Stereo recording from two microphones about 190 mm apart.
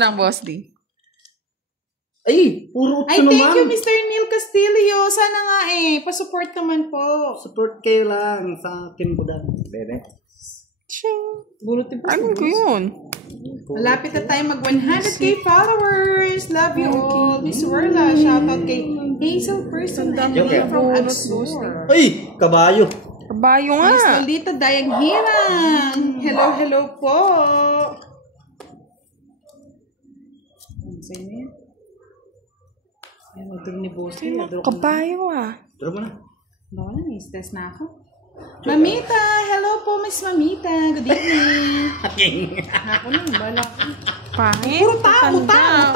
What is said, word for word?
ng Boss D. Ay, puro Ay, thank naman. you, Mister Neil Castillo. Sana nga eh, pa-support naman po. Support kayo lang sa Team Budan. Bebe. Ching. Ano ko yun? Malapit na tayo mag one hundred K followers. Love you all. Miss Werla, shoutout kay Hazel Person and me from Agsur. Ay, kabayo. Kabayo nga. Miss Lolita Dayanghirang. Hello, hello po. Sino yun? Ay, magdog ni Bossy. Kabayo ah. Duro mo na. Baka na, stress na ako. Mamita! Hello po, Miss Mamita. Good evening. Ako na, bala ko. Pangit. Puro tao, tao.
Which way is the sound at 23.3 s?
50° right (ahead or behind).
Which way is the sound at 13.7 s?
45° left (ahead or behind).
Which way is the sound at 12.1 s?
40° right (ahead or behind).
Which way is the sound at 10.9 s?
45° right (ahead or behind).